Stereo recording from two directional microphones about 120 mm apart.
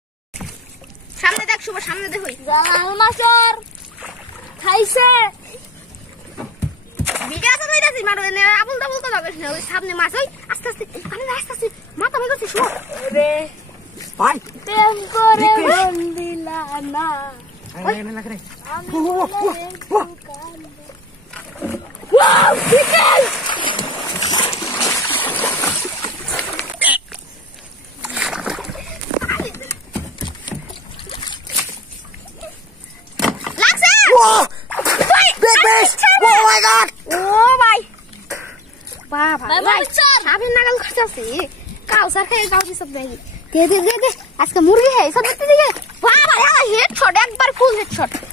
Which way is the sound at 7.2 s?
10° left (ahead or behind).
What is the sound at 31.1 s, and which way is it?
Boat, 45° left (ahead or behind).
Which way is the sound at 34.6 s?
15° left (ahead or behind).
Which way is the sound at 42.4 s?
45° left (ahead or behind).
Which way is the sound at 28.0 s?
10° right (ahead or behind).